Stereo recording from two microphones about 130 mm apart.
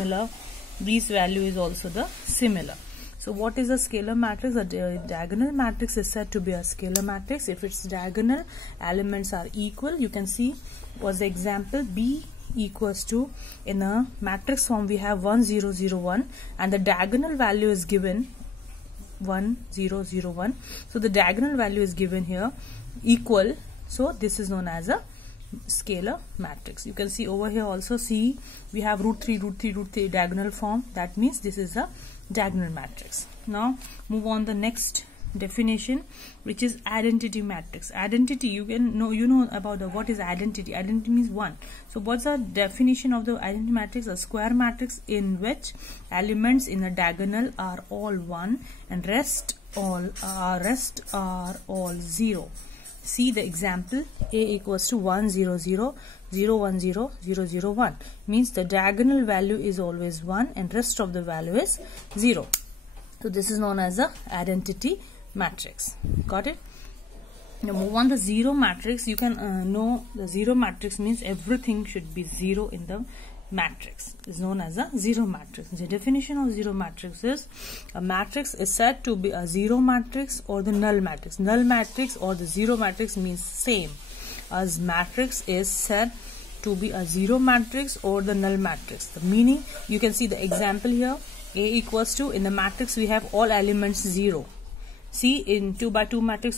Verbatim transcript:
similar. B's value is also the similar. So what is a scalar matrix? A diagonal matrix is said to be a scalar matrix if its diagonal elements are equal. You can see was the example B equals to, in a matrix form we have one zero zero one and the diagonal value is given one zero zero one. So the diagonal value is given here equal. So this is known as a scalar matrix. You can see over here also, see we have root three root three root three diagonal form. That means this is a diagonal matrix. Now move on the next definition, which is identity matrix. Identity, you can know you know about the what is identity. Identity means one. So what's the definition of the identity matrix? A square matrix in which elements in a diagonal are all one and rest all uh, rest are all zero. See the example, A equals to one zero zero zero one zero zero zero one, means the diagonal value is always one and rest of the value is zero. So this is known as a identity matrix. Got it? Now move on the zero matrix. You can uh, know the zero matrix means everything should be zero in the matrix. Is known as a zero matrix. The definition of zero matrix is a matrix is said to be a zero matrix or the null matrix. Null matrix or the zero matrix means same. As matrix is said to be a zero matrix or the null matrix. The meaning, you can see the example here. A equals to, in the matrix we have all elements zero. See in two by two matrix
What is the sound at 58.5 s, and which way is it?
A woman's voice, 25° left (ahead or behind).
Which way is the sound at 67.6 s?
15° left (ahead or behind).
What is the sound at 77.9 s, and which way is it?
Speech, 20° left (ahead or behind).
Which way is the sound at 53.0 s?
20° left (ahead or behind).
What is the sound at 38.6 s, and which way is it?
A woman's voice, 20° left (ahead or behind).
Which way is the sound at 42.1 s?
20° left (ahead or behind).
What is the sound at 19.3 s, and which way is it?
A woman's voice, 20° left (ahead or behind).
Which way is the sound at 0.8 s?
10° left (ahead or behind).